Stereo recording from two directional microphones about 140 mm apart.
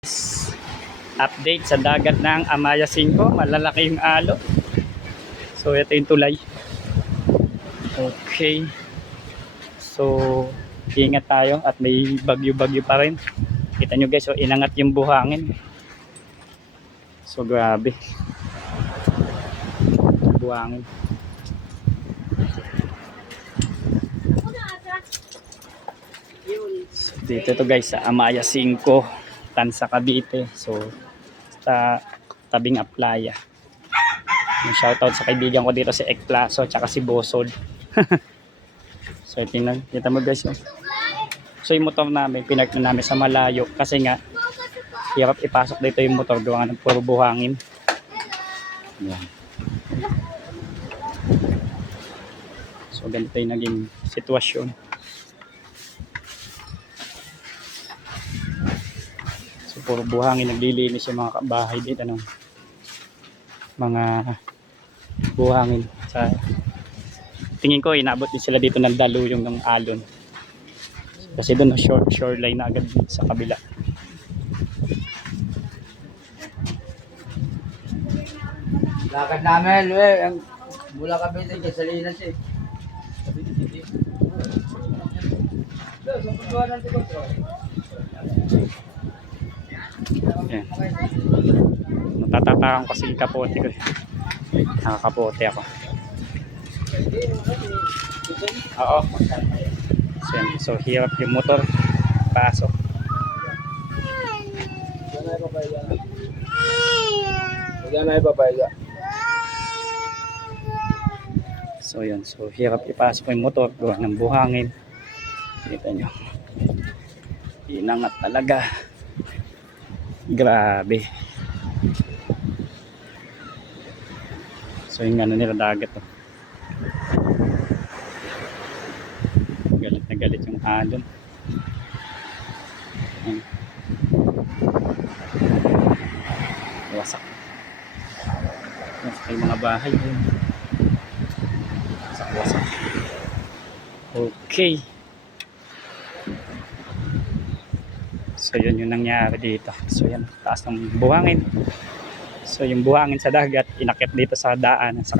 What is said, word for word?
Update sa dagat ng Amaya cinco, malalaki yung alo. So ito yung tulay. Okay, so ingat tayo at may bagyo-bagyo pa rin. Kita nyo guys, so inangat yung buhangin. So grabe buhangin. So, dito to guys sa Amaya cinco, Tansa Cavite. So sa tabing Aplaya. Shoutout sa kaibigan ko dito si Ekplaso tsaka si Bosod. So tingnan, kita mo guys. Oh. So yung motor namin pinark na namin sa malayo kasi nga hirap ipasok dito yung motor gawa ng puro buhangin. Yan. So ganito yung naging sitwasyon. Puro buhangin, naglilinis yung mga bahay dito ng mga buhangin. Sa tingin ko inabot din sila dito ng daluyong ng alon kasi doon na shore, shoreline na agad sa kabila. Lakad namin eh, ang mula Cavite kay Salinas eh. Sa paggawa ng tikotro. Yan. Natatapakan ko si kapote ko. Nakakapote ako. Oo. So, so hirap yung motor. Pasok. So yun. So hirap ipasok yung motor. Gawa ng buhangin. Kita nyo. Inangat talaga. Grabe. So yung ano nila dagat oh. Galit na galit yung alon. Wasak. Wasak yung mga bahay. Wasak wasak. Okay. So yun yung nangyari dito. So yan, taas ng buhangin. So yung buhangin sa dagat inakit dito sa daan sa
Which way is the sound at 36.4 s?
35° right (ahead or behind).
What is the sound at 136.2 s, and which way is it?
Vehicle, 15° right (ahead or behind).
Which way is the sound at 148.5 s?
90° right.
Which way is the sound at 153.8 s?
65° right (ahead or behind).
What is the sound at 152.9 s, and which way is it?
Speech, 85° right.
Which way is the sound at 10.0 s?
10° right (ahead or behind).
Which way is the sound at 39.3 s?
25° right (ahead or behind).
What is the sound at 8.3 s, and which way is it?
Speech, 10° right (ahead or behind).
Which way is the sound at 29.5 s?
15° right (ahead or behind).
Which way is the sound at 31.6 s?
55° right (ahead or behind).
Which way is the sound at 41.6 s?
20° right (ahead or behind).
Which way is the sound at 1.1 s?
Centre (ahead or behind).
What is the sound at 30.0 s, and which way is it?
Speech, 35° right (ahead or behind).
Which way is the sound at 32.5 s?
30° right (ahead or behind).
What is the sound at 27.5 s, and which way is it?
Speech, 55° right (ahead or behind).